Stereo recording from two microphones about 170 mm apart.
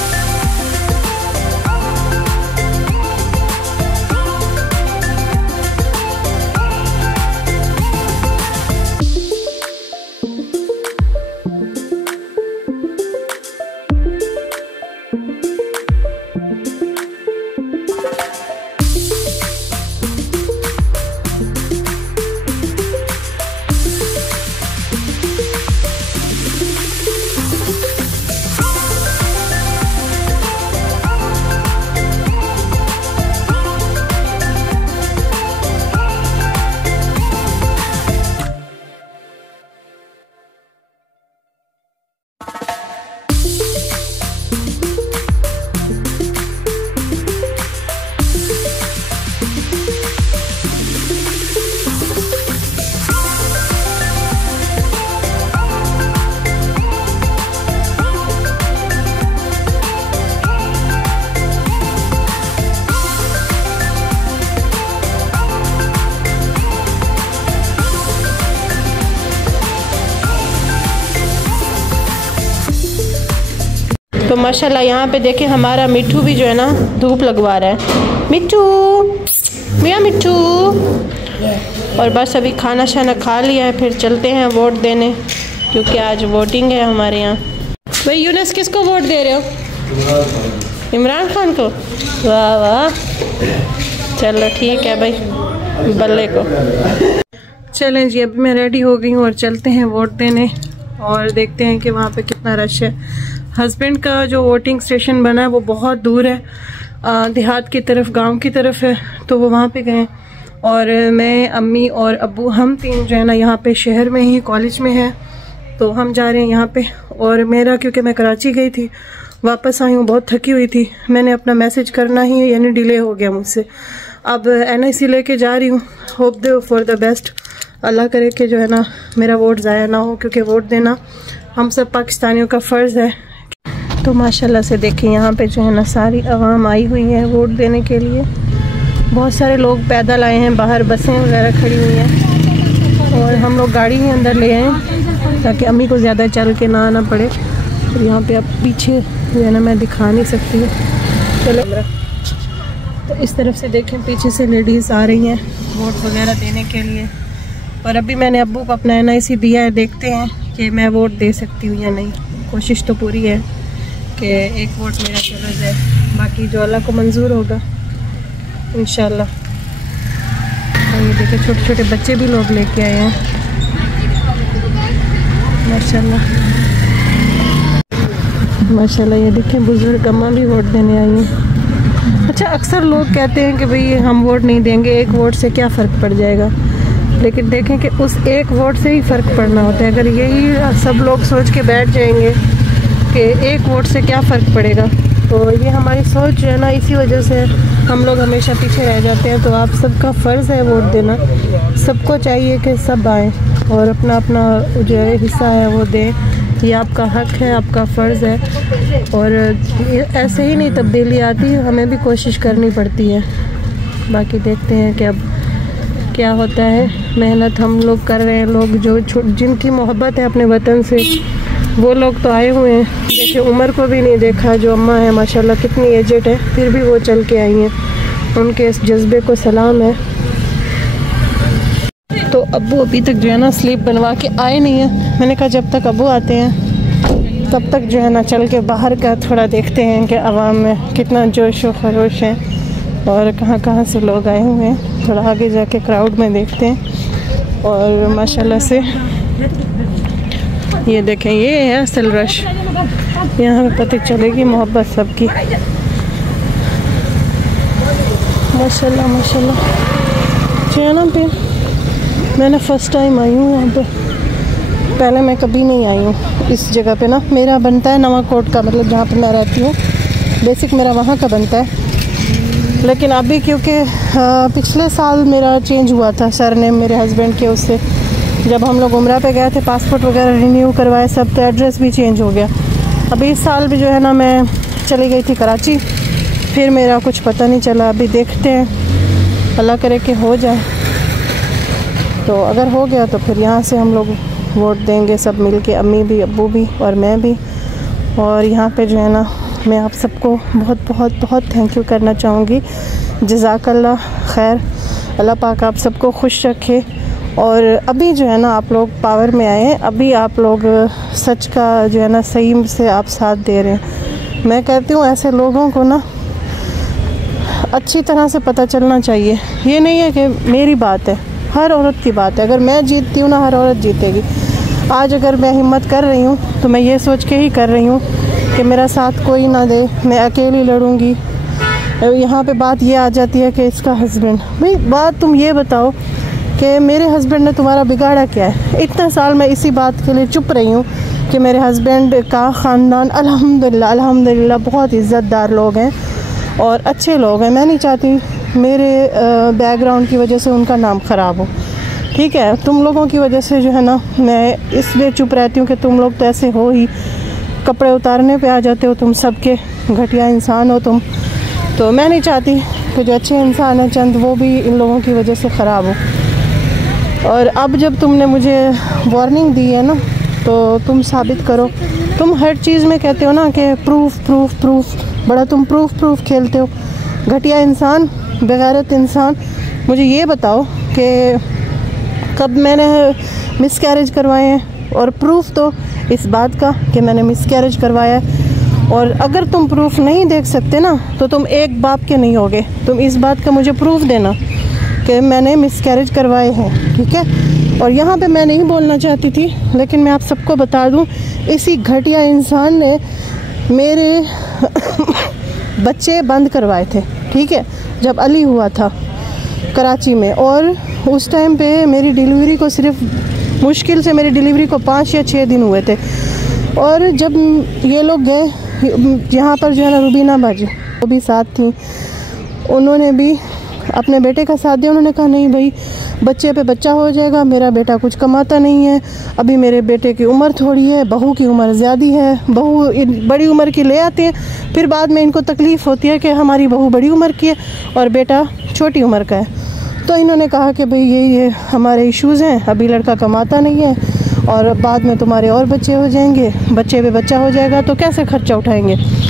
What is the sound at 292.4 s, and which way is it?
A woman's voice, 20° right (ahead or behind).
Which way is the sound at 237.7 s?
15° right (ahead or behind).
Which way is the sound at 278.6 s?
25° right (ahead or behind).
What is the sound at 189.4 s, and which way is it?
Speech, 10° left (ahead or behind).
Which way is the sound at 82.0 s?
5° right (ahead or behind).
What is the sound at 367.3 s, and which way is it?
Speech, 5° right (ahead or behind).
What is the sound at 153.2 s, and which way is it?
Speech, 30° right (ahead or behind).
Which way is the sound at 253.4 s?
5° right (ahead or behind).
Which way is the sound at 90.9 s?
10° left (ahead or behind).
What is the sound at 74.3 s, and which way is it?
A woman's voice, 5° right (ahead or behind).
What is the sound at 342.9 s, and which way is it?
Speech, 25° right (ahead or behind).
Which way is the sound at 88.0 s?
20° left (ahead or behind).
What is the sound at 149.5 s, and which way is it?
Speech, 5° right (ahead or behind).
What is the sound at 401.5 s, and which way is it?
Speech, 20° right (ahead or behind).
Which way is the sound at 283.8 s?
10° right (ahead or behind).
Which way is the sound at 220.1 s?
15° left (ahead or behind).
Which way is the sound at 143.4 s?
10° left (ahead or behind).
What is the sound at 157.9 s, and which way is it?
Speech, 5° right (ahead or behind).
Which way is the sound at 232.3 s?
20° right (ahead or behind).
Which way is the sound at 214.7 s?
20° left (ahead or behind).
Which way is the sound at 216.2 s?
20° left (ahead or behind).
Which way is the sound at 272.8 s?
5° right (ahead or behind).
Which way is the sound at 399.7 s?
15° right (ahead or behind).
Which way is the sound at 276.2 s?
15° right (ahead or behind).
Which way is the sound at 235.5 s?
20° right (ahead or behind).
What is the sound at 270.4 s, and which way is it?
Speech, 25° right (ahead or behind).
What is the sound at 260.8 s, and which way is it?
Speech, 30° right (ahead or behind).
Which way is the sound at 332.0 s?
30° right (ahead or behind).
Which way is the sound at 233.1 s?
5° right (ahead or behind).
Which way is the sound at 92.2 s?
10° right (ahead or behind).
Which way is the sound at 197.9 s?
20° left (ahead or behind).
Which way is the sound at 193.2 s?
5° left (ahead or behind).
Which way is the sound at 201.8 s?
20° left (ahead or behind).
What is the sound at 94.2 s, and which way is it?
Speech, 5° left (ahead or behind).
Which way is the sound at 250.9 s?
Centre (ahead or behind).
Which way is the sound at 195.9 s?
10° left (ahead or behind).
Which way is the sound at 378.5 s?
20° right (ahead or behind).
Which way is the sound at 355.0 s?
15° right (ahead or behind).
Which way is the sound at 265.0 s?
20° right (ahead or behind).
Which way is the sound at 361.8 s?
5° right (ahead or behind).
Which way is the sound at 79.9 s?
Centre (ahead or behind).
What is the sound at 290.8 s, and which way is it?
Vehicle, 90° right.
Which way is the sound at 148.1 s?
35° left (ahead or behind).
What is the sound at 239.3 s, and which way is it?
Speech, centre (ahead or behind).